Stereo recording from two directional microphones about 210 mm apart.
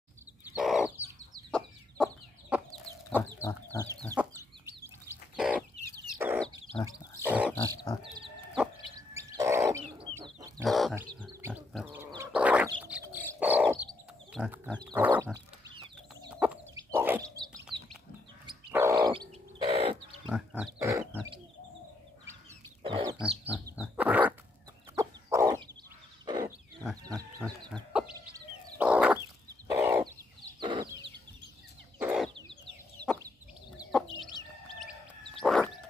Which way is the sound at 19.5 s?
25° right (ahead or behind).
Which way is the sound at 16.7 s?
10° right (ahead or behind).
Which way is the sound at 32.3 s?
25° right (ahead or behind).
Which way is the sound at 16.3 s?
5° right (ahead or behind).